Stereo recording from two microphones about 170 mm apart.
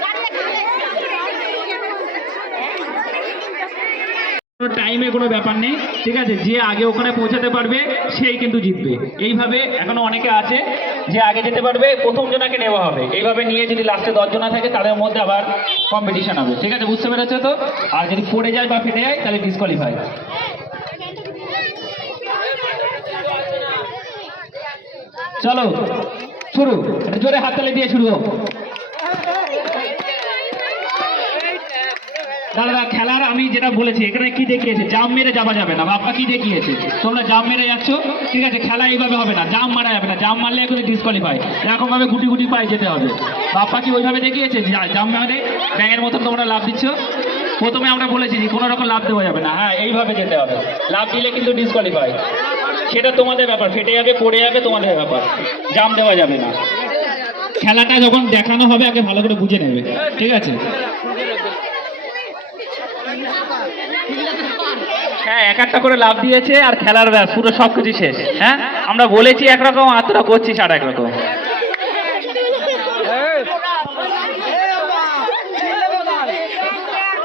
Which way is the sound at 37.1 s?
45° left (ahead or behind).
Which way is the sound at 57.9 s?
45° left (ahead or behind).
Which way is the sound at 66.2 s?
15° right (ahead or behind).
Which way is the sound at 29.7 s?
60° left (ahead or behind).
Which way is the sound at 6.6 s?
25° left (ahead or behind).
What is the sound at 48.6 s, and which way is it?
A man's voice, 25° left (ahead or behind).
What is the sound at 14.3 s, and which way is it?
A man's voice, 25° left (ahead or behind).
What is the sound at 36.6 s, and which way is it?
Speech, 55° left (ahead or behind).